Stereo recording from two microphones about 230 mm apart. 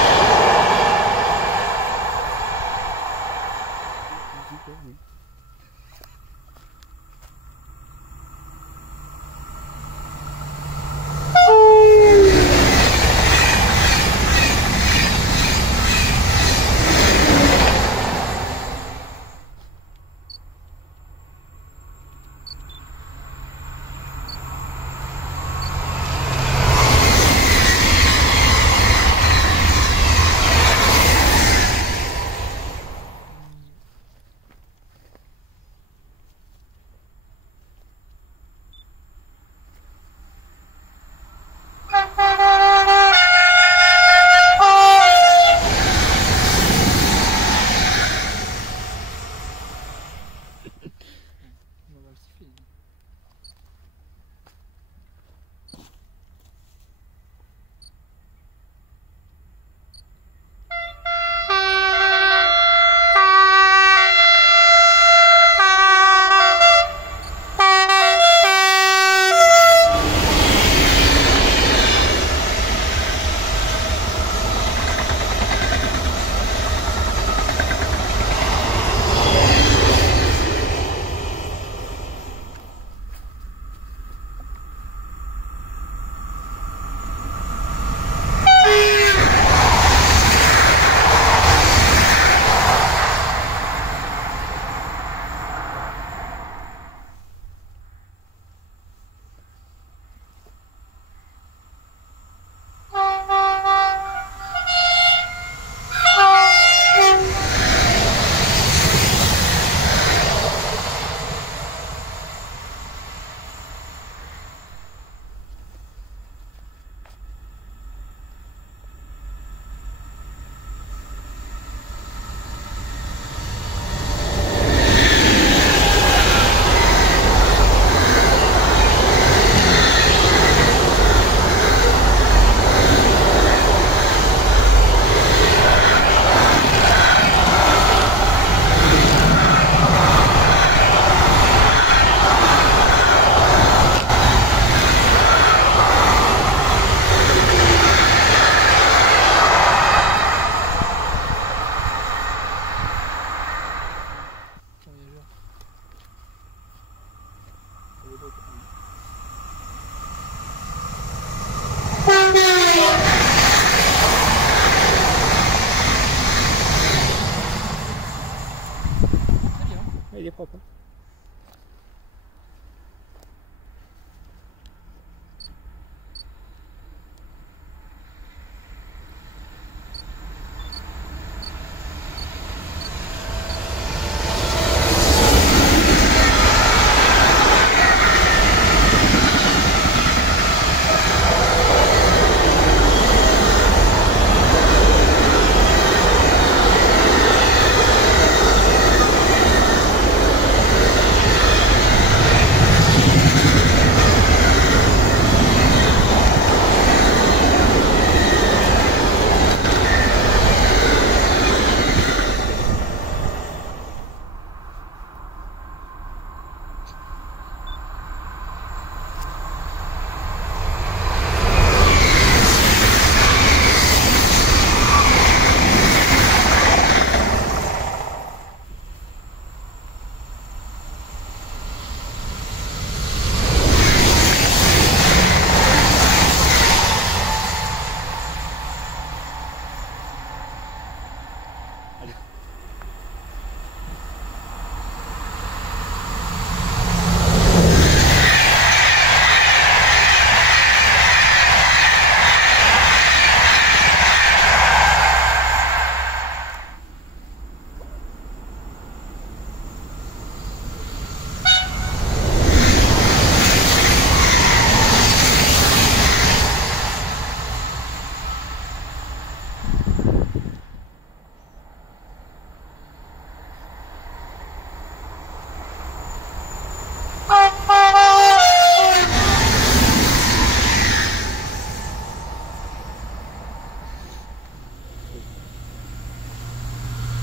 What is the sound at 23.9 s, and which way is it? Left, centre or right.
Vehicle, centre.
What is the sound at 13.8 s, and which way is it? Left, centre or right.
Vehicle, left.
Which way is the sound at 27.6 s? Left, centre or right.
Left.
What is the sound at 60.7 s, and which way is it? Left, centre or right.
Train, centre.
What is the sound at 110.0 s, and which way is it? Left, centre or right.
Vehicle, left.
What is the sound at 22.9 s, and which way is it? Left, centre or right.
Train, centre.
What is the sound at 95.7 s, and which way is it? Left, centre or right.
Vehicle, centre.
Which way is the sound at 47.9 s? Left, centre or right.
Left.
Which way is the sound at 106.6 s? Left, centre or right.
Left.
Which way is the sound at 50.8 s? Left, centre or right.
Right.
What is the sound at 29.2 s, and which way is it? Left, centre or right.
Train, left.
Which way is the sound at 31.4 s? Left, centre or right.
Left.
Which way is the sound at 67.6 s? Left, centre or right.
Centre.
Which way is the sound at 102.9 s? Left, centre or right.
Centre.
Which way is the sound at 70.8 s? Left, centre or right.
Left.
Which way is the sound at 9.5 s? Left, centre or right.
Left.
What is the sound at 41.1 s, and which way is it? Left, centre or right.
Train, centre.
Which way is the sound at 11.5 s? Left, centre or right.
Left.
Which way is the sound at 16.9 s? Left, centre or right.
Left.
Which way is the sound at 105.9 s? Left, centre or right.
Left.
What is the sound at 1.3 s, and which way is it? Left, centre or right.
Train, centre.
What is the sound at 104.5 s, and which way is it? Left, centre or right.
Music, left.